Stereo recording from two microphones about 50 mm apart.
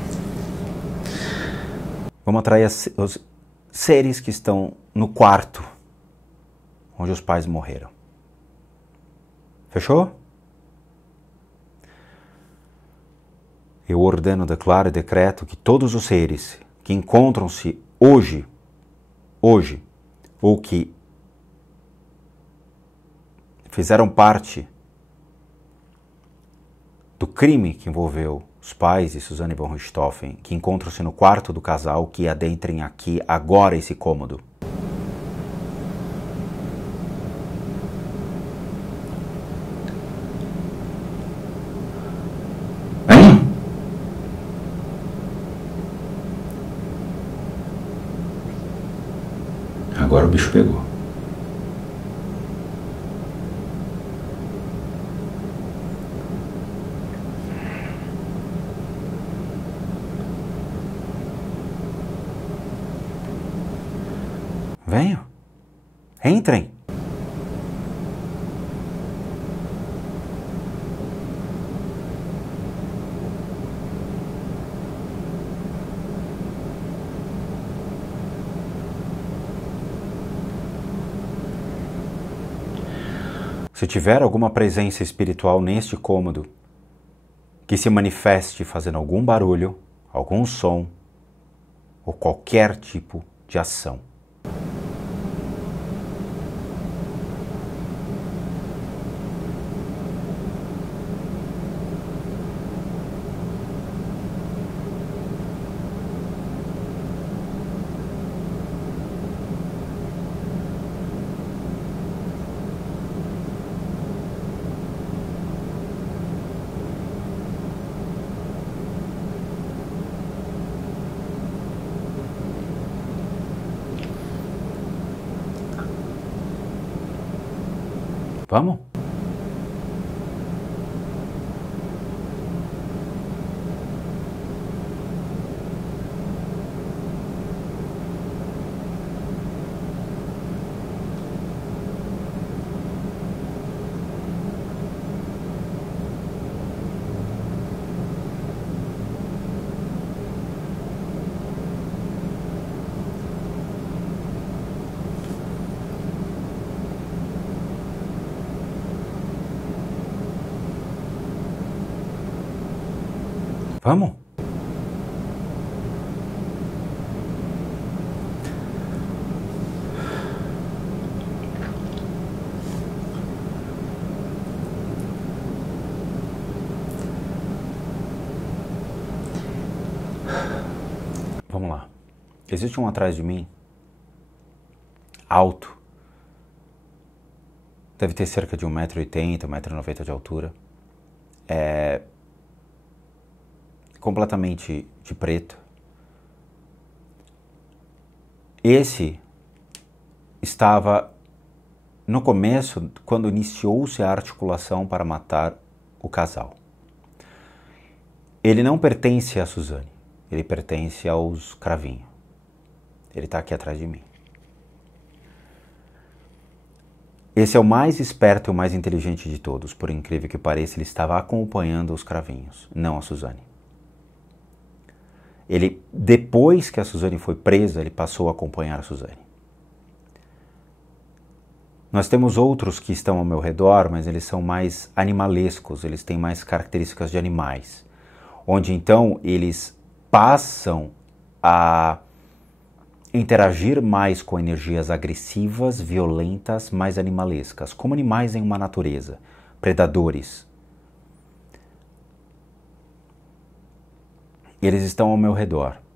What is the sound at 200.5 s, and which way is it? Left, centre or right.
Speech, centre.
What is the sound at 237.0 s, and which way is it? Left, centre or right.
Speech, centre.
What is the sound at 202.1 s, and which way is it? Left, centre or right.
Speech, centre.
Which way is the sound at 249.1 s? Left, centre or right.
Centre.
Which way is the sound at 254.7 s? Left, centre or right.
Centre.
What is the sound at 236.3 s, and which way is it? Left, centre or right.
Speech, centre.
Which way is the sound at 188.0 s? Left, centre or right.
Centre.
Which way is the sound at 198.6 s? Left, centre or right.
Centre.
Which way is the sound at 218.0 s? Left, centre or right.
Centre.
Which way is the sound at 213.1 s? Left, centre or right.
Centre.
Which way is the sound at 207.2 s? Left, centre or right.
Centre.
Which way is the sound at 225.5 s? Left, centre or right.
Centre.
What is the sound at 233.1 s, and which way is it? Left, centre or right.
Speech, centre.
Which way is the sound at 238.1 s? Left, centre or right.
Centre.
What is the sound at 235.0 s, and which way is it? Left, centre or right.
Speech, centre.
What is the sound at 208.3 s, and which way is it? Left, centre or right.
Speech, centre.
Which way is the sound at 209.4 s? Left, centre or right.
Centre.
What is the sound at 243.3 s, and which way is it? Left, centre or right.
Speech, centre.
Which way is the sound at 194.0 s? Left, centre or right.
Centre.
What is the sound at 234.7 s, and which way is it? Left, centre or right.
Speech, left.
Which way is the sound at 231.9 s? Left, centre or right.
Centre.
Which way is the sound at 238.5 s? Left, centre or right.
Centre.